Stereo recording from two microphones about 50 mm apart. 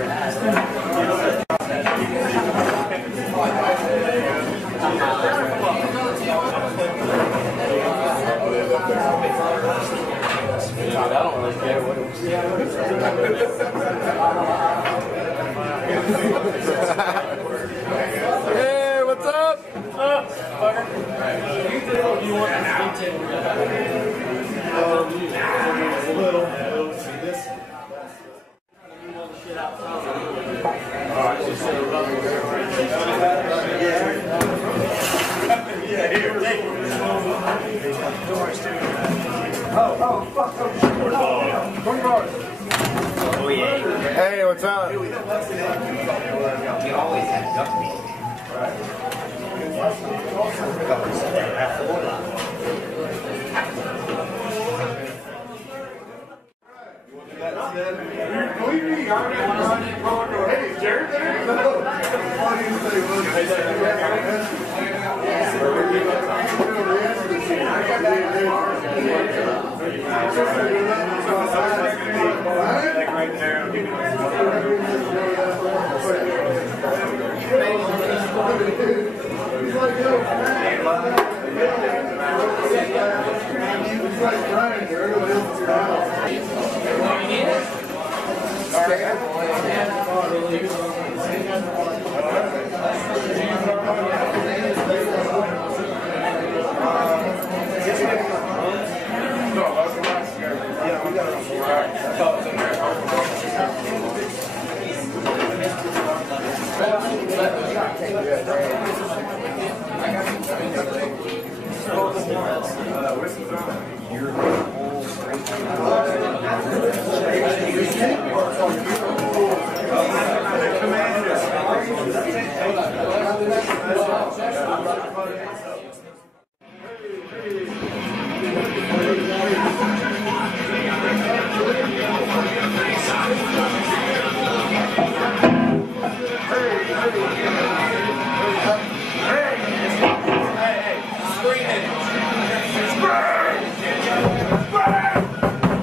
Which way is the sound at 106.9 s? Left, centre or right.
Centre.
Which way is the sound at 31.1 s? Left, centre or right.
Centre.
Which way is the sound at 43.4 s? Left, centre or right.
Right.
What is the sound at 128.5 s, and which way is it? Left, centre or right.
Music, centre.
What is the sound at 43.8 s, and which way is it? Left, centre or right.
A man's voice, centre.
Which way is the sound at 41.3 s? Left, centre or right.
Centre.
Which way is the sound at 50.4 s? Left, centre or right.
Centre.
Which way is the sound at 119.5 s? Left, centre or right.
Centre.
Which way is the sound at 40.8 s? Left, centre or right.
Centre.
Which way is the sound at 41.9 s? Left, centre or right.
Centre.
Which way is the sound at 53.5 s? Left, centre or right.
Centre.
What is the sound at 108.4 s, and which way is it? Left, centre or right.
Chatter, centre.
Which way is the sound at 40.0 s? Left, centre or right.
Centre.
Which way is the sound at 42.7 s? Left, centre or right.
Centre.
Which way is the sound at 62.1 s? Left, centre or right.
Centre.